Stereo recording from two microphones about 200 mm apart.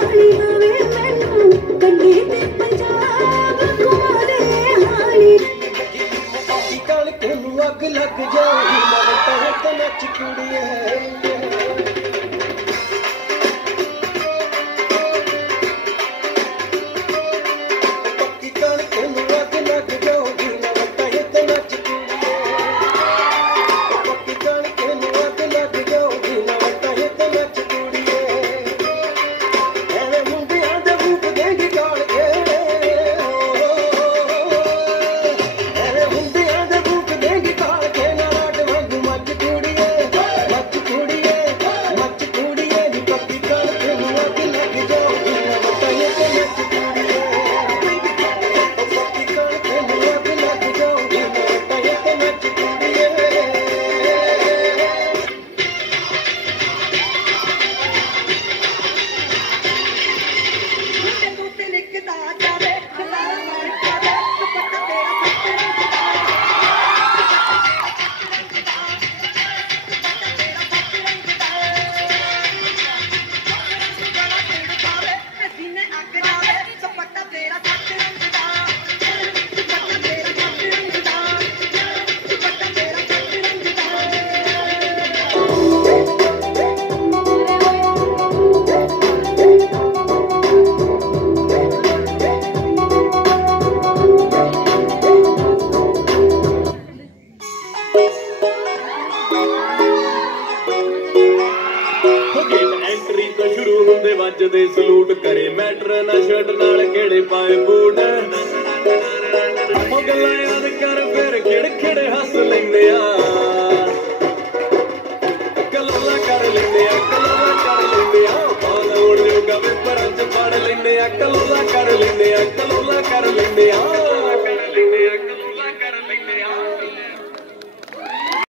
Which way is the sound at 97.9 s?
30° right (ahead or behind).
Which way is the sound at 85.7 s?
35° right (ahead or behind).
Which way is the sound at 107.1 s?
35° right (ahead or behind).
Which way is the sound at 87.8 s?
35° right (ahead or behind).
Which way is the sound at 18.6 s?
35° right (ahead or behind).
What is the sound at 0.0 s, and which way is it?
Music, 35° right (ahead or behind).